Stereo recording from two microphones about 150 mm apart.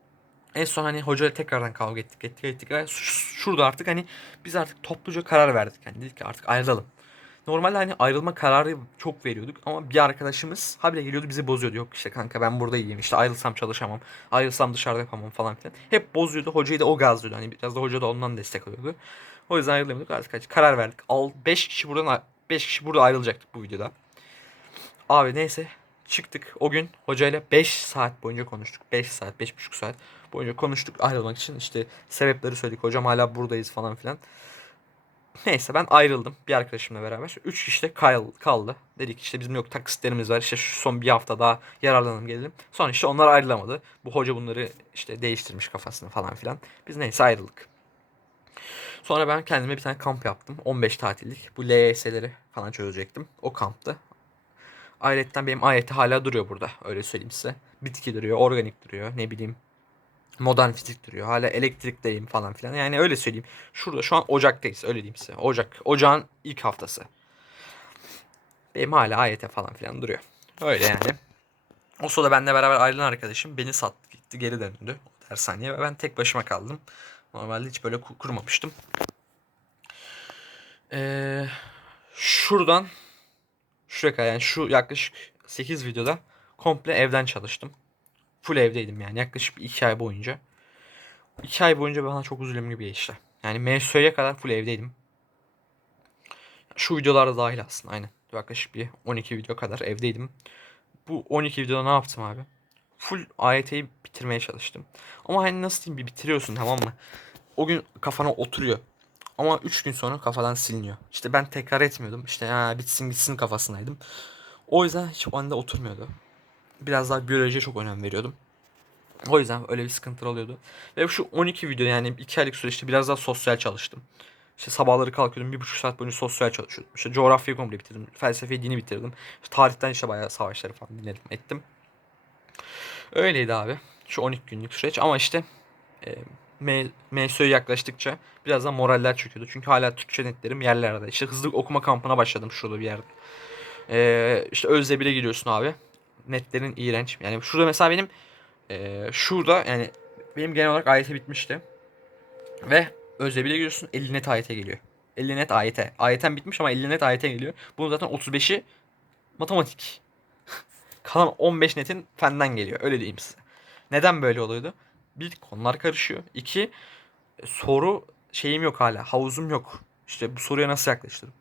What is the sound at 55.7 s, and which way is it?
Speech, 5° left (ahead or behind).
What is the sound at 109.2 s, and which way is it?
Speech, 20° right (ahead or behind).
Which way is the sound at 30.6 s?
25° left (ahead or behind).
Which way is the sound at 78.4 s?
Centre (ahead or behind).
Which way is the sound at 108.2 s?
35° right (ahead or behind).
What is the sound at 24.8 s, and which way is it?
Speech, 15° left (ahead or behind).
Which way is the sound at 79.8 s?
Centre (ahead or behind).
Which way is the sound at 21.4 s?
Centre (ahead or behind).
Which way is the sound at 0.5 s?
10° left (ahead or behind).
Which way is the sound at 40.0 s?
10° left (ahead or behind).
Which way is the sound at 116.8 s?
20° right (ahead or behind).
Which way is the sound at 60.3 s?
25° left (ahead or behind).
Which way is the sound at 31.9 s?
20° left (ahead or behind).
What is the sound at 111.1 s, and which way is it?
Speech, 20° right (ahead or behind).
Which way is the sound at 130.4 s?
5° left (ahead or behind).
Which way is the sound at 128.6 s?
10° left (ahead or behind).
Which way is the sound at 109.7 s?
35° right (ahead or behind).